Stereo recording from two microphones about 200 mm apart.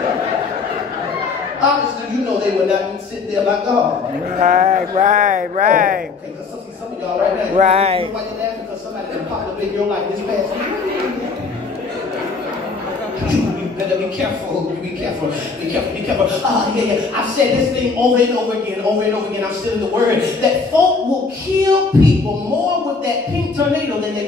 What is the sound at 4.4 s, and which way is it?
Speech, 40° right (ahead or behind).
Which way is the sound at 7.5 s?
35° right (ahead or behind).